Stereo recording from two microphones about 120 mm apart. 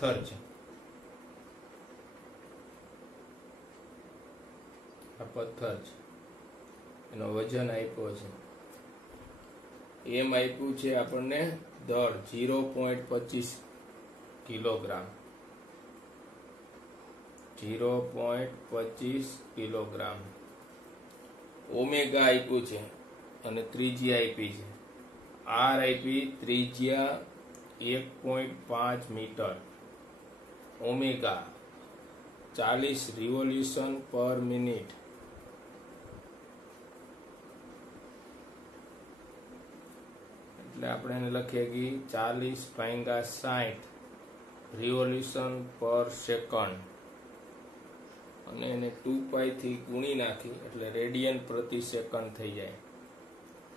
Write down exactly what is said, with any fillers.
search आ पत्थर छे एनो वजन आप्यो छे एम आप्યું છે આપણને દળ ઝીરો પોઈન્ટ પચીસ કિલોગ્રામ ઝીરો પોઈન્ટ પચીસ કિલોગ્રામ ઓમેગા આપ્યું છે અને ત્રિજ્યા આપી છે આર આપી ત્રિજ્યા એક પોઈન્ટ પાંચ મીટર ઓમેગા ચાલીસ रिवोल्यूशन पर मिनिट એટલે આપણે એને લખીએ કે ચાલીસ ભાંગા સાઠ रिवोल्यूशन पर सेकंड અને એને ટુ પાઈ થી ગુણી નાખી એટલે રેડિયન પ્રતિ સેકન્ડ થઈ જાય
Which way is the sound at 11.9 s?
75° left (ahead or behind).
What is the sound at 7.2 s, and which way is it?
Speech, 5° left (ahead or behind).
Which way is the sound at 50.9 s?
60° left (ahead or behind).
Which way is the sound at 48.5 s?
45° left (ahead or behind).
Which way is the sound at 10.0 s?
90° left.